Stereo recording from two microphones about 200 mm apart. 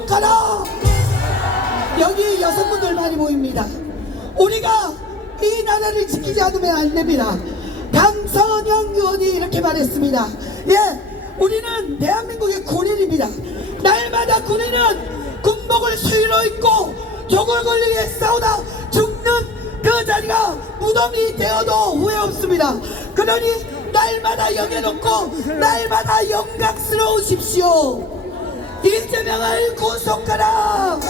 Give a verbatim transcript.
가라! 여기 여성분들 많이 모입니다. 우리가 이 나라를 지키지 않으면 안 됩니다. 강선영 의원이 이렇게 말했습니다. 예, 우리는 대한민국의 군인입니다. 날마다 군인은 군복을 수의로 입고 적을 걸리게 싸우다 죽는 그 자리가 무덤이 되어도 후회 없습니다. 그러니 날마다 여겨놓고 날마다 영광스러우십시오. 이재명을 구속하라.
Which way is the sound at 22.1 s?
Centre (ahead or behind).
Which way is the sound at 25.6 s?
15° left (ahead or behind).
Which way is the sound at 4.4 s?
20° right (ahead or behind).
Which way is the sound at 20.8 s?
20° right (ahead or behind).